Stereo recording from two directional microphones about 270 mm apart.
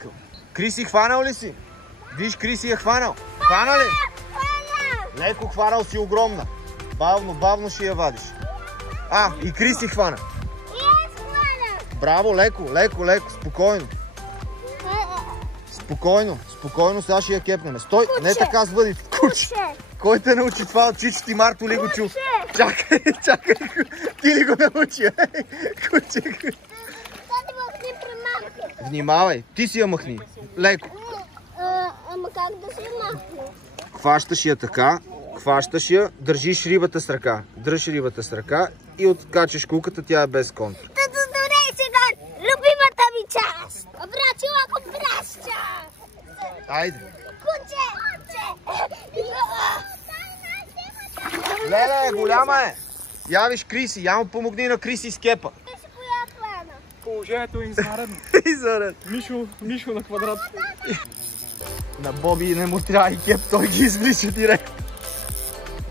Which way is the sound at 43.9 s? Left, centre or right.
Centre.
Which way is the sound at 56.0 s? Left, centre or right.
Centre.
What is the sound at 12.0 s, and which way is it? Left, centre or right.
Speech, centre.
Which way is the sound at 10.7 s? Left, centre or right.
Right.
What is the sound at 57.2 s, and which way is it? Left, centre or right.
Speech, centre.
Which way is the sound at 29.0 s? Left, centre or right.
Centre.